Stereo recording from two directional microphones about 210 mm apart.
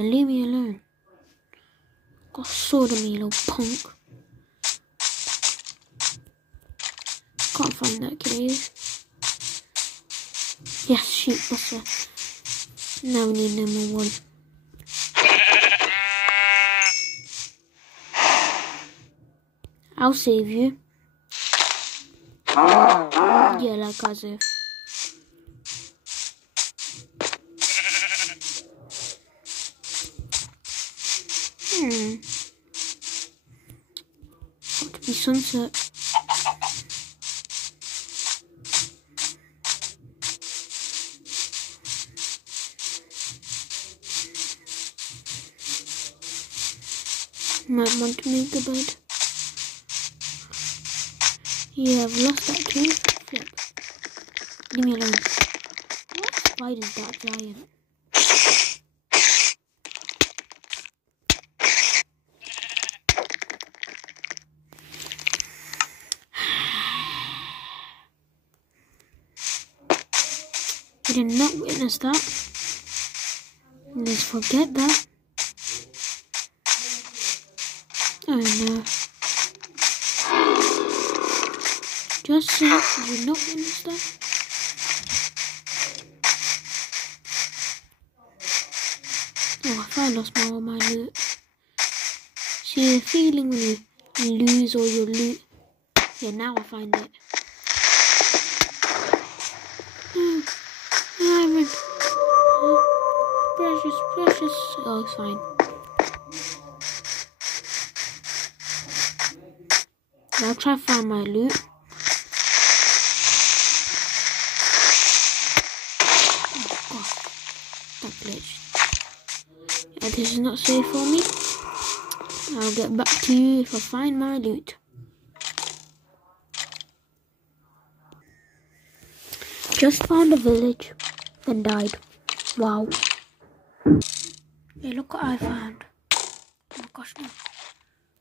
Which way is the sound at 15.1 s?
70° left (ahead or behind).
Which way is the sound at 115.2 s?
50° left (ahead or behind).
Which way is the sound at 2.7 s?
15° right (ahead or behind).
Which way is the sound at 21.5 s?
50° left (ahead or behind).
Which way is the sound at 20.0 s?
5° right (ahead or behind).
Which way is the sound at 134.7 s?
Centre (ahead or behind).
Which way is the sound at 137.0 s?
Centre (ahead or behind).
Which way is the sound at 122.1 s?
10° right (ahead or behind).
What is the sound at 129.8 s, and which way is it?
Speech, centre (ahead or behind).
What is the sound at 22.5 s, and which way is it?
Roaring cats, 50° left (ahead or behind).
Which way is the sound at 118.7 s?
50° left (ahead or behind).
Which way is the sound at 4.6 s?
50° left (ahead or behind).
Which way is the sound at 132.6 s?
Centre (ahead or behind).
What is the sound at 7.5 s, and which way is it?
Speech, 10° right (ahead or behind).